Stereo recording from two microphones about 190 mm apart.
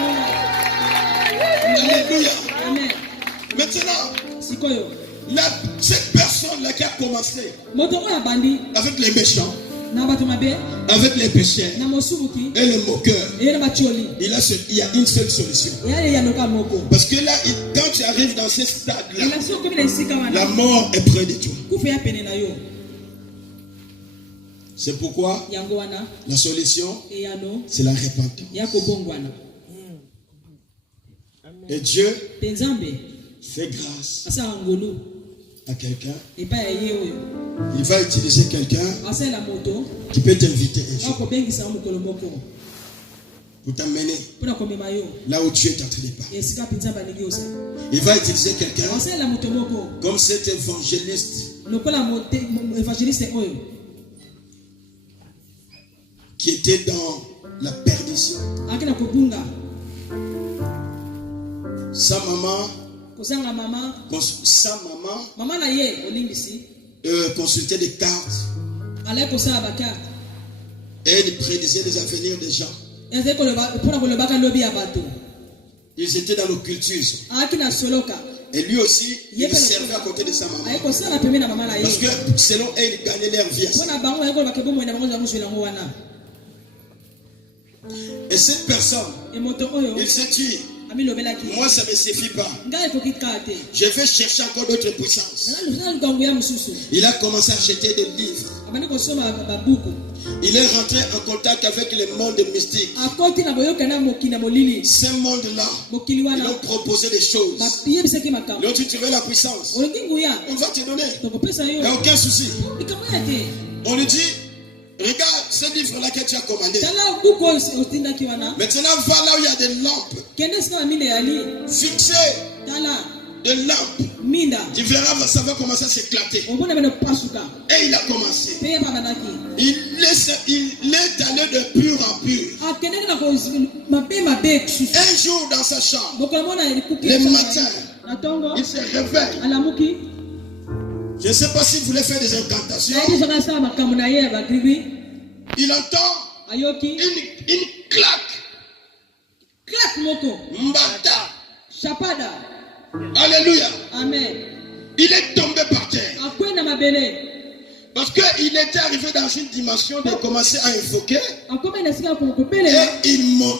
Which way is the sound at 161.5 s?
65° left (ahead or behind).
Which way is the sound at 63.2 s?
55° left (ahead or behind).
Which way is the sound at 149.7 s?
60° left (ahead or behind).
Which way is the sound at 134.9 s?
55° left (ahead or behind).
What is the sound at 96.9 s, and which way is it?
Music, 55° left (ahead or behind).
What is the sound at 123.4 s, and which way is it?
Music, 55° left (ahead or behind).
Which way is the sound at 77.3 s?
50° left (ahead or behind).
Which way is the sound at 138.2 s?
70° left (ahead or behind).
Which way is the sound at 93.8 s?
60° left (ahead or behind).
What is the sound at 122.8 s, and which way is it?
Speech, 55° left (ahead or behind).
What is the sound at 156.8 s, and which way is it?
A man's voice, 65° left (ahead or behind).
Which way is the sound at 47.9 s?
55° left (ahead or behind).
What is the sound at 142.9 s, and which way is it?
A man's voice, 55° left (ahead or behind).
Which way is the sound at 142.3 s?
55° left (ahead or behind).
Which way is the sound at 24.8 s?
60° left (ahead or behind).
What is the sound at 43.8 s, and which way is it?
A man's voice, 60° left (ahead or behind).